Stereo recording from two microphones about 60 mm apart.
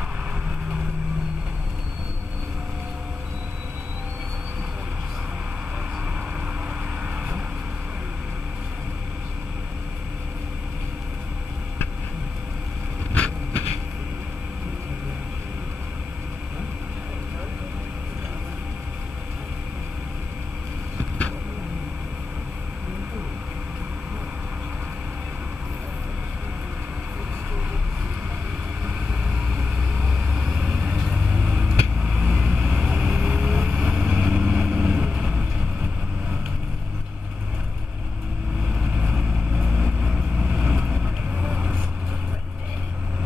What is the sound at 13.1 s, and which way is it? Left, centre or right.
Vehicle, centre.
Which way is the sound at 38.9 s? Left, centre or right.
Centre.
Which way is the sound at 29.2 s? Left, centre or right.
Centre.